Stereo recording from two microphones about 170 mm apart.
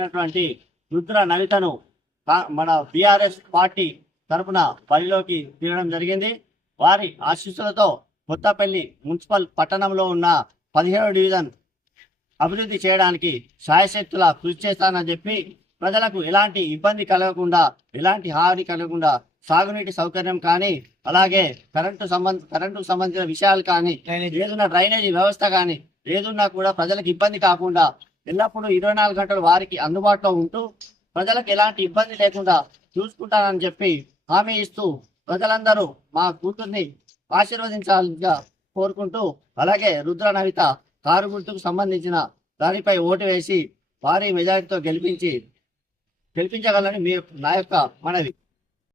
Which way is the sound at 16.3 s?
20° right (ahead or behind).